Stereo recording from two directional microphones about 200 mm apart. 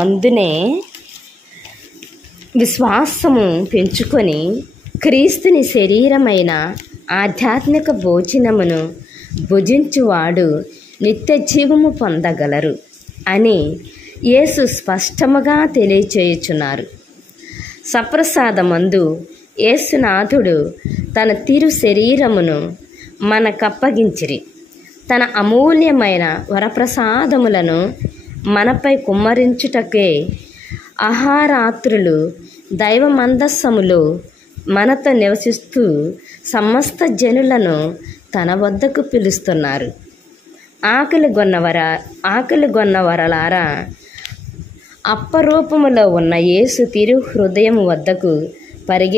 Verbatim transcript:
అందునే విశ్వాసము పెంచుకొని క్రీస్తుని శరీరమైన ఆధ్యాత్మిక భోజనమును భుజించువాడు నిత్య జీవము పొందగలరు అని యేసు స్పష్టముగా తెలియచేయుచున్నారు. సప్రసాదమందు యేసునాథుడు తన తిరు శరీరమును మనకప్పగించిరి. తన అమూల్యమైన వరప్రసాదములను మనపై కుమ్మరించుటకే అహోరాత్రులు దైవ మందస్సములో మనతో నివసిస్తూ సమస్త జనులను తన వద్దకు పిలుస్తున్నారు. ఆకలి గొన్నవర ఆకలి గొన్నవరలారా, అప్పరూపములో ఉన్న యేసు తిరు హృదయం వద్దకు పరిగె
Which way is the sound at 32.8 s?
15° left (ahead or behind).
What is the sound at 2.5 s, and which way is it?
A woman's voice, 5° left (ahead or behind).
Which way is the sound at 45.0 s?
15° left (ahead or behind).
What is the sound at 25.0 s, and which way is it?
A woman's voice, 5° left (ahead or behind).